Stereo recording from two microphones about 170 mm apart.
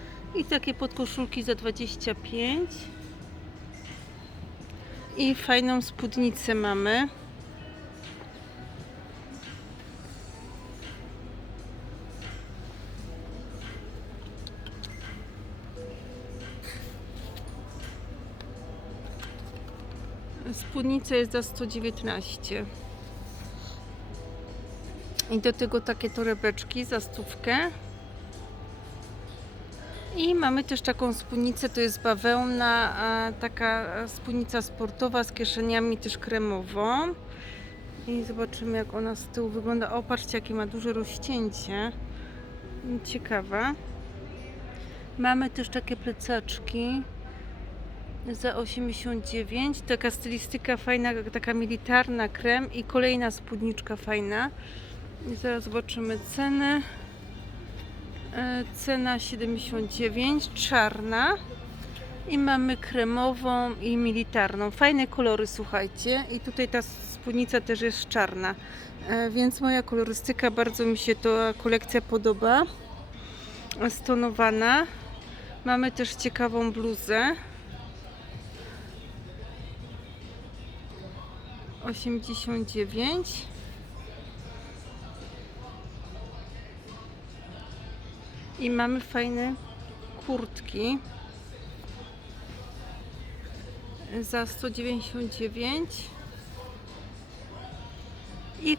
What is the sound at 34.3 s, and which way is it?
Speech, 15° right (ahead or behind).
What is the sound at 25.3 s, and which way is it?
Speech, 15° right (ahead or behind).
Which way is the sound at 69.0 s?
25° right (ahead or behind).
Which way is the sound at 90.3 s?
5° right (ahead or behind).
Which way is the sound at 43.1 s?
10° left (ahead or behind).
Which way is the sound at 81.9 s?
10° right (ahead or behind).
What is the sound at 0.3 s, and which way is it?
Speech, 15° right (ahead or behind).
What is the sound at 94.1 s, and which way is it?
Speech, 10° right (ahead or behind).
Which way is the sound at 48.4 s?
15° right (ahead or behind).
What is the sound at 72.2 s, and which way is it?
Speech, 30° right (ahead or behind).